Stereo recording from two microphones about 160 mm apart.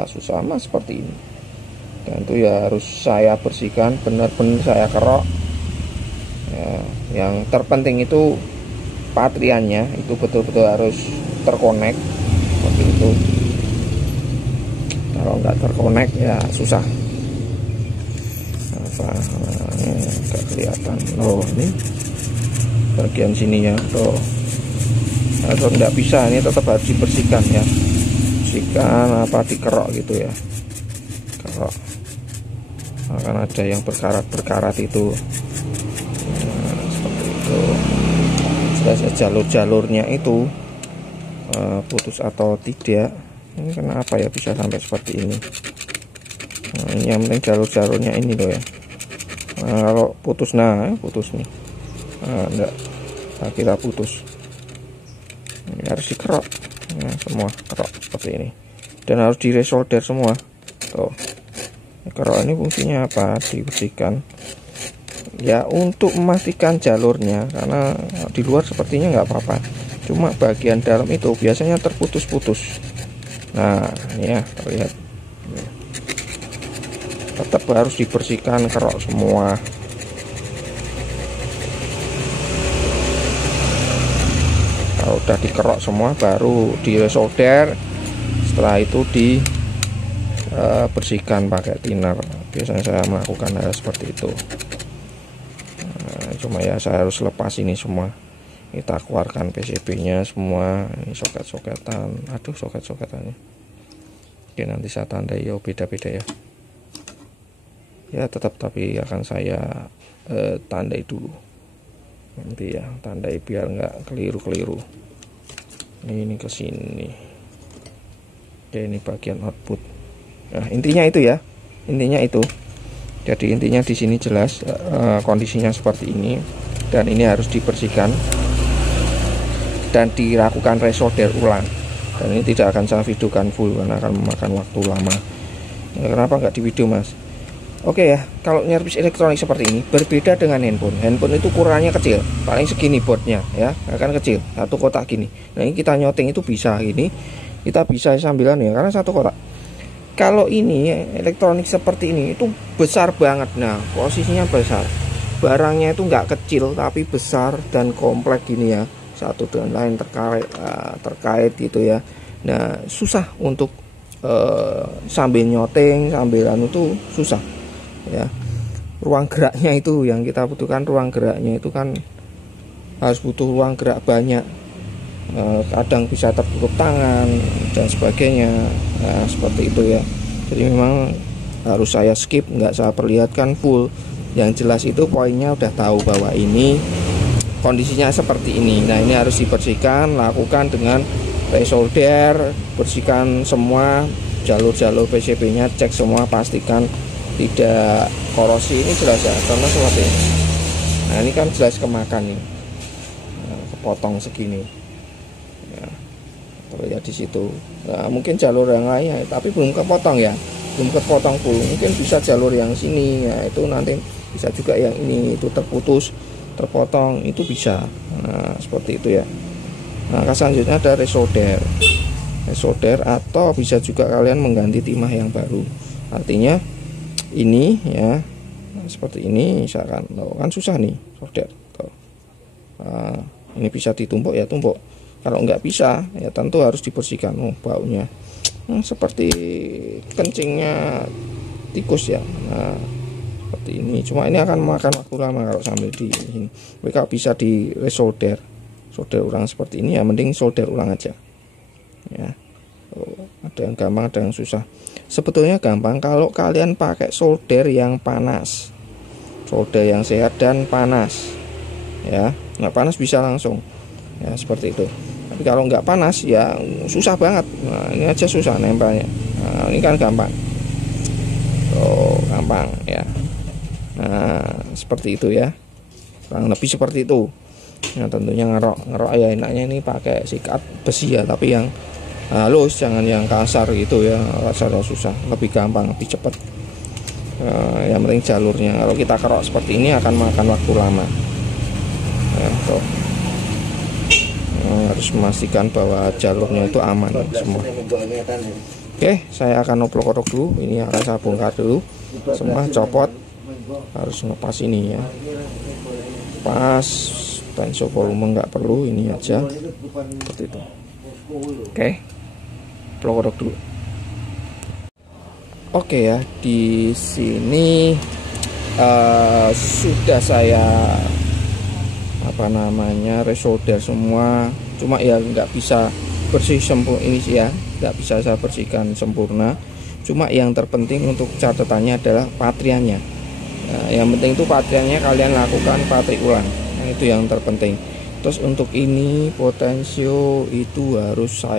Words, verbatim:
kasus sama seperti ini. Dan itu ya harus saya bersihkan, benar-benar saya kerok ya. Yang terpenting itu patriannya itu betul-betul harus terkonek seperti itu. Kalau nggak terkonek ya susah. Apa nggak kelihatan. Oh, ini bagian sininya tuh atau nggak bisa, ini tetap harus dibersihkan ya, bersihkan apa dikerok gitu ya, kerok. Akan ada yang berkarat-berkarat itu nah, seperti itu. Jelas jalur-jalurnya itu uh, putus atau tidak. Ini kenapa ya bisa sampai seperti ini? Nah, ini yang penting jalur-jalurnya ini loh ya. Nah, kalau putus, nah putus nih, nah, enggak, nah, kita putus. Ini harus dikerok, nah, semua kerok seperti ini. Dan harus diresolder semua. Tuh, kerok ini fungsinya apa? Dibersihkan. Ya untuk memastikan jalurnya, karena di luar sepertinya nggak apa-apa. Cuma bagian dalam itu biasanya terputus-putus. Nah, ini ya terlihat. Tetap harus dibersihkan, kerok semua. Kalau udah dikerok semua baru disolder. Setelah itu dibersihkan pakai thinner. Biasanya saya melakukan hal seperti itu. Nah, cuma ya saya harus lepas ini semua. Kita keluarkan P C B nya semua. Ini soket-soketan. Aduh, soket-soketannya. Oke, nanti saya tandai ya, beda-beda ya. Ya tetap, tapi akan saya eh, tandai dulu nanti ya, tandai biar nggak keliru-keliru. Ini ke sini. Oke, ini bagian output. Nah, intinya itu ya, intinya itu. Jadi intinya di sini jelas eh, kondisinya seperti ini, dan ini harus dibersihkan dan dilakukan resolder ulang. Dan ini tidak akan saya videokan full karena akan memakan waktu lama. Ya, kenapa nggak di video mas? Oke ya, kalau nyervis elektronik seperti ini berbeda dengan handphone. Handphone itu ukurannya kecil, paling segini boardnya ya, akan kecil, satu kotak gini. Nah ini kita nyoting itu bisa gini, kita bisa sambilan ya, karena satu kotak. Kalau ini elektronik seperti ini itu besar banget. Nah posisinya besar, barangnya itu nggak kecil tapi besar dan kompleks gini ya, satu dengan lain terkait uh, terkait gitu ya. Nah susah untuk uh, sambil nyoting sambilan itu susah ya. Ruang geraknya itu yang kita butuhkan, ruang geraknya itu kan harus butuh ruang gerak banyak, kadang bisa tertutup tangan dan sebagainya, nah, seperti itu ya. Jadi memang harus saya skip, nggak saya perlihatkan full. Yang jelas itu poinnya udah tahu bahwa ini kondisinya seperti ini. Nah, ini harus dibersihkan, lakukan dengan resolder, bersihkan semua jalur-jalur P C B nya, cek semua, pastikan tidak korosi. Ini jelas ya, contoh seperti ini. Nah, ini kan jelas kemakan nih, nah, kepotong segini ya, terlihat di situ. Nah, mungkin jalur yang lainnya tapi belum kepotong ya, belum kepotong full. Mungkin bisa jalur yang sini ya, itu nanti bisa juga yang ini itu terputus, terpotong, itu bisa. Nah, seperti itu ya. Nah, selanjutnya ada resolder, resolder atau bisa juga kalian mengganti timah yang baru. Artinya ini ya, nah, seperti ini misalkan, oh, kan susah nih solder. Nah, ini bisa ditumpuk ya tumpuk. Kalau nggak bisa ya tentu harus dibersihkan. Oh, baunya nah, seperti kencingnya tikus ya. Nah, seperti ini. Cuma ini akan memakan waktu lama kalau sambil di ini. Tapi kalau bisa di resolder, solder ulang seperti ini ya, mending solder ulang aja ya. Oh, ada yang gampang, ada yang susah. Sebetulnya gampang kalau kalian pakai solder yang panas, solder yang sehat dan panas ya. Nggak panas bisa langsung ya, seperti itu. Tapi kalau nggak panas ya susah banget. Nah, ini aja susah nempelnya. Nah, ini kan gampang. Oh, gampang ya. Nah, seperti itu ya, kurang lebih seperti itu. Nah, tentunya ngerok ngerok ya enaknya ini pakai sikat besi ya, tapi yang halus, jangan yang kasar gitu ya, rasanya susah. Lebih gampang, lebih cepat. Nah, yang penting jalurnya. Kalau kita kerok seperti ini akan makan waktu lama ya, tuh. Nah, harus memastikan bahwa jalurnya itu aman semua. Oke, saya akan oplok-oplok dulu. Ini akan saya bongkar dulu semua, copot. Harus ngepas ini ya, pas tenso volume nggak perlu, ini aja seperti itu. Oke, oplok-oplok dulu. Oke ya, di sini uh, sudah saya apa namanya resolder semua. Cuma ya nggak bisa bersih sempurna ini sih ya, nggak bisa saya bersihkan sempurna. Cuma yang terpenting untuk catatannya adalah patriannya. Nah, yang penting itu patriannya kalian lakukan patri ulang. Nah, itu yang terpenting. Terus untuk ini potensio itu harus saya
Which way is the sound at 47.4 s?
10° left (ahead or behind).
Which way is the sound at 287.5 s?
45° left (ahead or behind).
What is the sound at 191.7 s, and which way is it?
Speech, 35° left (ahead or behind).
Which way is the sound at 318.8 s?
45° left (ahead or behind).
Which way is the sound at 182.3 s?
40° left (ahead or behind).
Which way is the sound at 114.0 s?
5° left (ahead or behind).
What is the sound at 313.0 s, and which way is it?
Speech, centre (ahead or behind).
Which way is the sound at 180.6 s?
45° left (ahead or behind).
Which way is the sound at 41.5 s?
10° left (ahead or behind).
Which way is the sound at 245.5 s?
65° left (ahead or behind).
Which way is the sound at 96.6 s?
5° left (ahead or behind).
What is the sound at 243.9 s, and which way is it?
Speech, 40° left (ahead or behind).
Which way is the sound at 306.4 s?
30° left (ahead or behind).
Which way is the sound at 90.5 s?
5° right (ahead or behind).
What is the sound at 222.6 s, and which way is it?
Speech, 40° left (ahead or behind).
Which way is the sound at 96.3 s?
Centre (ahead or behind).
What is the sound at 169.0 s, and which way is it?
Speech, 20° left (ahead or behind).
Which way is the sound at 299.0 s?
35° left (ahead or behind).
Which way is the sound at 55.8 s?
10° left (ahead or behind).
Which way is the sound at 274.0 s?
45° left (ahead or behind).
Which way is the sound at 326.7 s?
45° left (ahead or behind).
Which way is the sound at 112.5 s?
15° left (ahead or behind).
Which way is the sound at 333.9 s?
35° left (ahead or behind).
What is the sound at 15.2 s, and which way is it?
Speech, 10° left (ahead or behind).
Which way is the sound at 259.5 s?
40° left (ahead or behind).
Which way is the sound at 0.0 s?
35° right (ahead or behind).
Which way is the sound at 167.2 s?
40° left (ahead or behind).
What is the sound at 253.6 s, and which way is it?
Speech, 40° left (ahead or behind).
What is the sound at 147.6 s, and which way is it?
Speech, 15° right (ahead or behind).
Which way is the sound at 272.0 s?
50° left (ahead or behind).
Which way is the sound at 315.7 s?
35° left (ahead or behind).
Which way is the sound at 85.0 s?
Centre (ahead or behind).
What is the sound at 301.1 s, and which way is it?
Mantra, 25° left (ahead or behind).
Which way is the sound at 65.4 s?
10° left (ahead or behind).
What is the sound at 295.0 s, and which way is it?
Speech, 45° left (ahead or behind).